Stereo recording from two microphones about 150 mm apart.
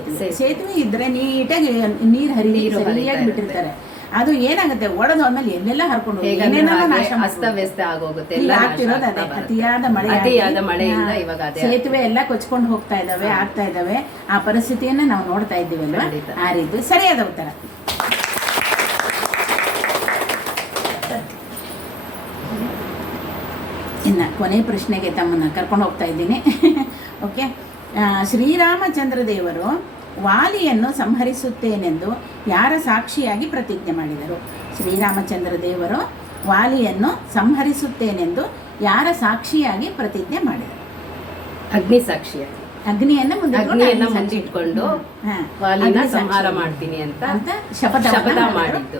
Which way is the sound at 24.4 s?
20° left (ahead or behind).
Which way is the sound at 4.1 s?
20° left (ahead or behind).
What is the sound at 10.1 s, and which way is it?
A woman's voice, 15° right (ahead or behind).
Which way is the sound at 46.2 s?
5° right (ahead or behind).